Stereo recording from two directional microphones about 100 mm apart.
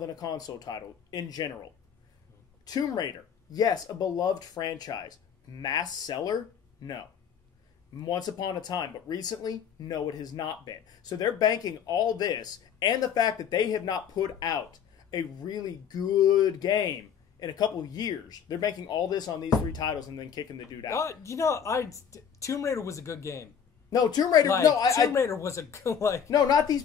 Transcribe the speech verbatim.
than a console title in general. Tomb Raider, yes, a beloved franchise. Mass seller? No. Once upon a time, but recently, no, it has not been. So they're banking all this and the fact that they have not put out a really good game in a couple of years. They're banking all this on these three titles and then kicking the dude out. Uh, you know, I Tomb Raider was a good game. No, Tomb Raider. Like, no, I, Tomb Raider was a like. No, not these.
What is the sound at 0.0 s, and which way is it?
Speech, 40° left (ahead or behind).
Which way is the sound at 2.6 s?
40° left (ahead or behind).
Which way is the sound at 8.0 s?
40° left (ahead or behind).